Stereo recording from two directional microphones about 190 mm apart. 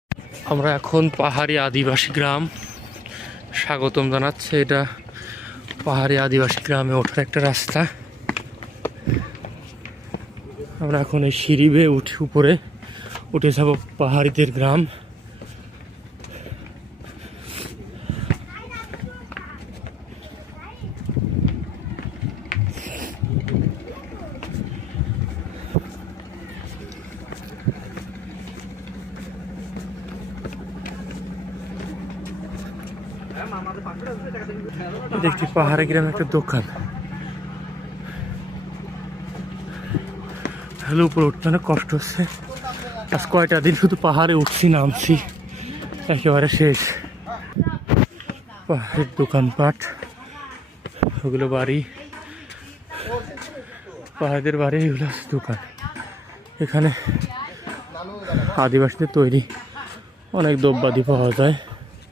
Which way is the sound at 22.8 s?
45° right (ahead or behind).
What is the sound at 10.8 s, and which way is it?
Speech, 25° right (ahead or behind).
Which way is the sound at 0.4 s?
10° right (ahead or behind).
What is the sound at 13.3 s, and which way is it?
Speech, 35° right (ahead or behind).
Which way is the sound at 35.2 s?
15° right (ahead or behind).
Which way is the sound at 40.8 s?
5° right (ahead or behind).